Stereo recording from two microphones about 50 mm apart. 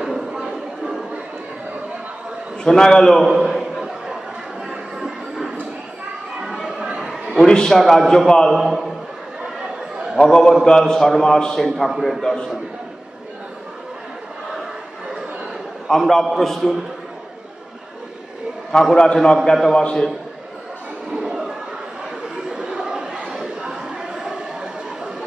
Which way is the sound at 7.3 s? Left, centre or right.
Centre.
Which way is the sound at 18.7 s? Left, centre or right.
Centre.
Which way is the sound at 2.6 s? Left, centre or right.
Centre.